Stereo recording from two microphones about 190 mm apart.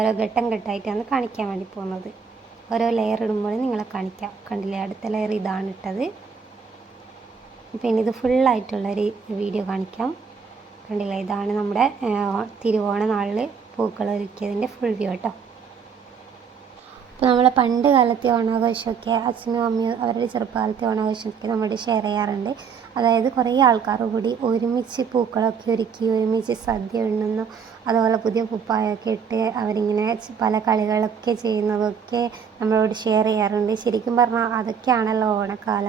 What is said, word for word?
ഓരോ ഘട്ടം ഘട്ടമായിട്ടാണ് കാണിക്കാൻ വേണ്ടി പോകുന്നത്. ഓരോ ലെയർ ഇടുമ്പോൾ നിങ്ങളെ കാണിക്കാം. കണ്ടില്ലേ, അടുത്ത ലെയർ ഇതാണ് ഇട്ടത്. പിന്നെ ഇത് ഫുള്ളായിട്ടുള്ളൊരു വീഡിയോ കാണിക്കാം. കണ്ടില്ലേ, ഇതാണ് നമ്മുടെ തിരുവോണ നാളിൽ പൂക്കൾ ഒരുക്കിയതിൻ്റെ ഫുൾ വ്യൂ കേട്ടോ. അപ്പോൾ നമ്മളെ പണ്ട് കാലത്തെ ഓണാഘോഷമൊക്കെ അച്ഛനും അമ്മയും അവരുടെ ചെറുപ്പകാലത്തെ ഓണാഘോഷമൊക്കെ നമ്മൾ ഷെയർ ചെയ്യാറുണ്ട്. അതായത് കുറേ ആൾക്കാർ കൂടി ഒരുമിച്ച് പൂക്കളൊക്കെ ഒരുക്കി ഒരുമിച്ച് സദ്യ ഉണ്ണുന്നു, അതുപോലെ പുതിയ കുപ്പായമൊക്കെ ഇട്ട് അവരിങ്ങനെ പല കളികളൊക്കെ ചെയ്യുന്നതൊക്കെ നമ്മളോട് ഷെയർ ചെയ്യാറുണ്ട്. ശരിക്കും പറഞ്ഞാൽ അതൊക്കെയാണല്ലോ ഓണക്കാലം.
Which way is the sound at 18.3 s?
15° right (ahead or behind).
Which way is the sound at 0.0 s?
5° right (ahead or behind).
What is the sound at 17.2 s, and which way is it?
Speech, 30° right (ahead or behind).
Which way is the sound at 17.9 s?
25° right (ahead or behind).